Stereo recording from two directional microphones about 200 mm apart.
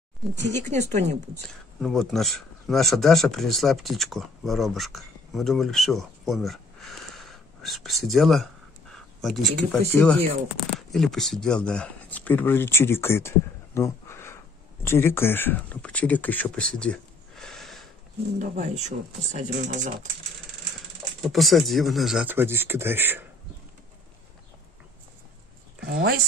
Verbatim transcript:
Тикни что-нибудь. Ну вот наш, наша Даша принесла птичку, воробушка. Мы думали, все, помер. Посидела, водички Или попила. Посидел. Или посидел, да. Теперь вроде чирикает. Ну, чирикаешь. Ну, почирикай, еще посиди. Ну, давай еще посадим назад. Ну, посади его назад, водички дай еще. Ой,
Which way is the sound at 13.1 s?
15° left (ahead or behind).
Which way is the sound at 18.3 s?
40° right (ahead or behind).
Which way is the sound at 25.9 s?
55° right (ahead or behind).